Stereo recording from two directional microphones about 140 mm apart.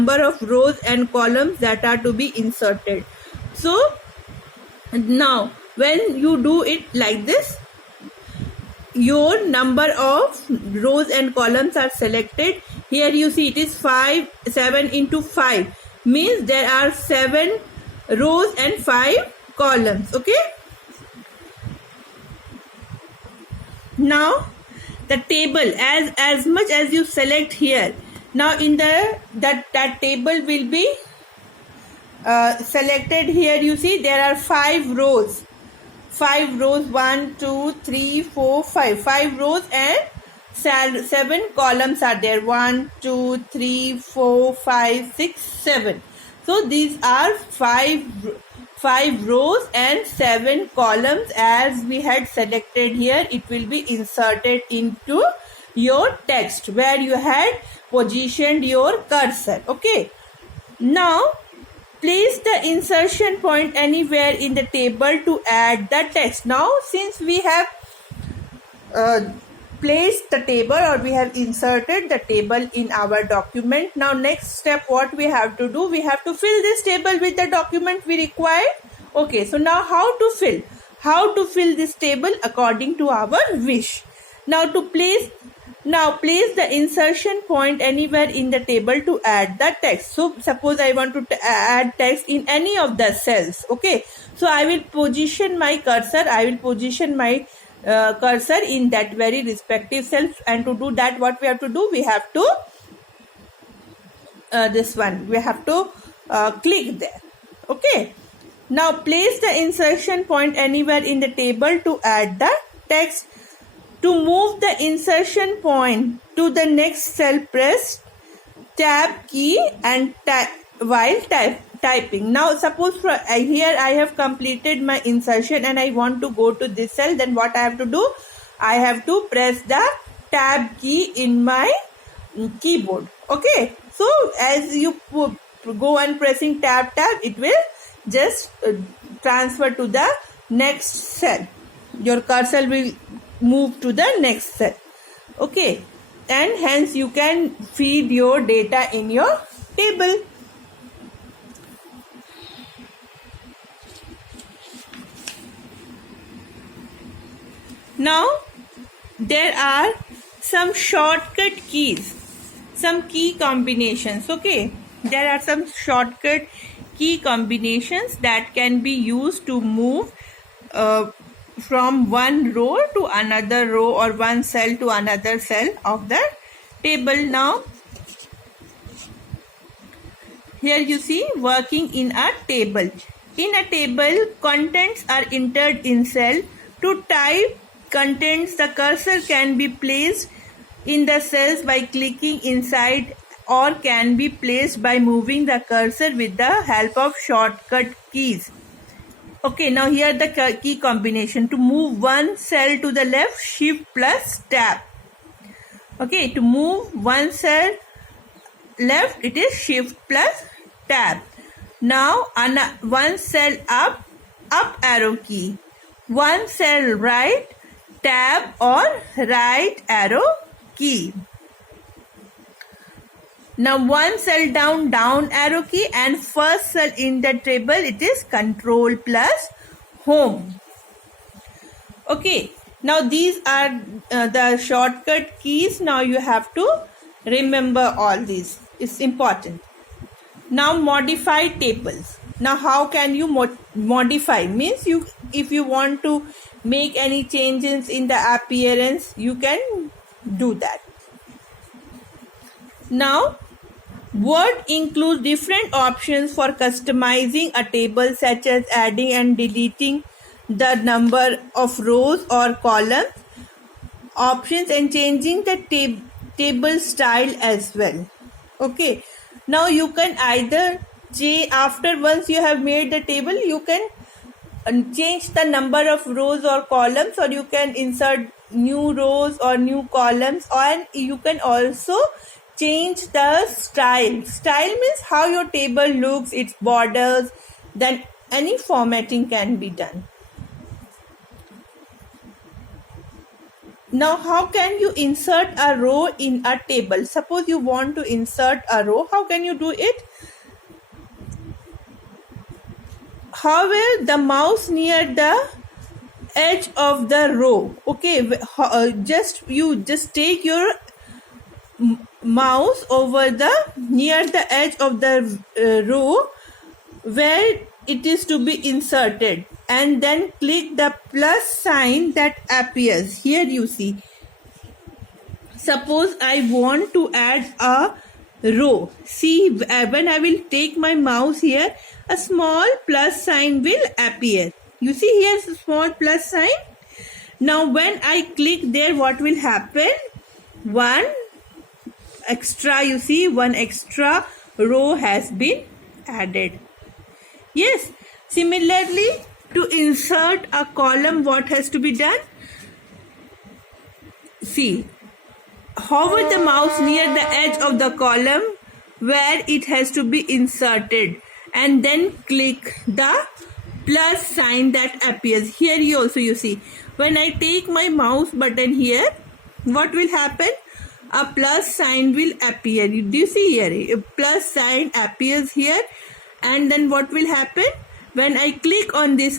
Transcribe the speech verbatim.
number of rows and columns that are to be inserted. So now when you do it like this, your number of rows and columns are selected. Here you see it is five, seven into five, means there are seven rows and five columns. Okay. Now the table, as as much as you select here, now in the that that table will be uh, selected. Here you see there are five rows. Five rows, one, two, three, four, five. Five rows and seven columns are there. One, two, three, four, five, six, seven. So these are five, five rows and seven columns as we had selected here. It will be inserted into your text where you had positioned your cursor. Okay. Now place the insertion point anywhere in the table to add the text. Now since we have uh, placed the table or we have inserted the table in our document, now next step what we have to do, we have to fill this table with the document we require. Okay, so now how to fill? How to fill this table according to our wish. Now to place Now place the insertion point anywhere in the table to add the text. So suppose I want to add text in any of the cells. Okay. So I will position my cursor. I will position my uh, cursor in that very respective cell. And to do that, what we have to do? We have to, uh, this one, we have to uh, click there. Okay. Now place the insertion point anywhere in the table to add the text. To move the insertion point to the next cell, press tab key and type while type, typing. Now suppose for, uh, here I have completed my insertion and I want to go to this cell. Then what I have to do? I have to press the tab key in my keyboard. Okay. So as you go and pressing tab tab, it will just uh, transfer to the next cell. Your cursor will move to the next cell. Okay, and hence you can feed your data in your table. Now there are some shortcut keys, some key combinations. Okay, there are some shortcut key combinations that can be used to move uh, from one row to another row or one cell to another cell of the table. Now here you see working in a table. In a table, contents are entered in cell. To type contents, the cursor can be placed in the cells by clicking inside or can be placed by moving the cursor with the help of shortcut keys. Okay, now here the key combination. To move one cell to the left, shift plus tab. Okay, to move one cell left it is shift plus tab. Now one cell up, up arrow key. One cell right, tab or right arrow key. Now one cell down, down arrow key, and first cell in the table it is control plus home. Okay, now these are uh, the shortcut keys. Now you have to remember all these. It's important. Now modify tables. Now how can you mod modify? Means you, if you want to make any changes in the appearance, you can do that. Now Word includes different options for customizing a table, such as adding and deleting the number of rows or columns, options, and changing the tab table style as well. Okay, now you can either change, after once you have made the table, you can change the number of rows or columns, or you can insert new rows or new columns, and you can also change the style. Style means how your table looks, its borders, then any formatting can be done. Now how can you insert a row in a table? Suppose you want to insert a row, how can you do it? Hover the mouse near the edge of the row. Okay, uh, just you just take your mouse over the near the edge of the uh, row where it is to be inserted, and then click the plus sign that appears here. You see, suppose I want to add a row. See, when I will take my mouse here, a small plus sign will appear. You see, here's a small plus sign. Now when I click there, what will happen? One extra, you see, one extra row has been added. Yes, similarly, to insert a column, what has to be done? See, hover the mouse near the edge of the column where it has to be inserted, and then click the plus sign that appears. Here you also, you see, when I take my mouse button here, what will happen? A plus sign will appear. Do you see here? A plus sign appears here, and then what will happen? When I click on this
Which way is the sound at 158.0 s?
5° left (ahead or behind).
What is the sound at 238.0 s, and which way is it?
Speech, 25° left (ahead or behind).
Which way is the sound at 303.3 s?
20° left (ahead or behind).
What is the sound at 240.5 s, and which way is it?
A woman's voice, 10° left (ahead or behind).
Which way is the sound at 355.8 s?
25° left (ahead or behind).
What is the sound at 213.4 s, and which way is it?
A woman's voice, 15° left (ahead or behind).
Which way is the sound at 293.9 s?
25° left (ahead or behind).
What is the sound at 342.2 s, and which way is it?
Speech, 15° left (ahead or behind).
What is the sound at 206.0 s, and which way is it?
A woman's voice, 15° left (ahead or behind).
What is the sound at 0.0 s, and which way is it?
A woman's voice, 15° left (ahead or behind).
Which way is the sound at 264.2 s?
15° left (ahead or behind).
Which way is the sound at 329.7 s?
25° left (ahead or behind).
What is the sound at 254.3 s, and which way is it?
A woman's voice, 15° left (ahead or behind).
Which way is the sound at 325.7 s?
20° left (ahead or behind).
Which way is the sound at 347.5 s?
15° left (ahead or behind).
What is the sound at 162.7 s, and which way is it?
A woman's voice, 5° left (ahead or behind).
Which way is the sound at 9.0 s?
15° left (ahead or behind).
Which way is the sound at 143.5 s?
15° left (ahead or behind).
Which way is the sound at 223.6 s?
15° left (ahead or behind).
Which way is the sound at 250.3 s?
25° left (ahead or behind).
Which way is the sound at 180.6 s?
20° left (ahead or behind).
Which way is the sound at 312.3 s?
20° left (ahead or behind).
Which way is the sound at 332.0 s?
20° left (ahead or behind).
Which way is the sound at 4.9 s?
15° left (ahead or behind).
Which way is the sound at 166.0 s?
5° left (ahead or behind).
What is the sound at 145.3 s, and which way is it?
A woman's voice, 20° left (ahead or behind).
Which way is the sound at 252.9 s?
15° left (ahead or behind).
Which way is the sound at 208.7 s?
15° left (ahead or behind).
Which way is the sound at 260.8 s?
20° left (ahead or behind).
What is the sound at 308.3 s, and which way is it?
A woman's voice, 20° left (ahead or behind).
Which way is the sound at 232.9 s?
10° left (ahead or behind).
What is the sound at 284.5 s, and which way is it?
A woman's voice, 15° left (ahead or behind).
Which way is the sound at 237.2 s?
10° left (ahead or behind).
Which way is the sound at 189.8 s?
20° left (ahead or behind).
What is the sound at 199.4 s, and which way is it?
A woman's voice, 15° left (ahead or behind).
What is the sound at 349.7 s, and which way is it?
Speech, 20° left (ahead or behind).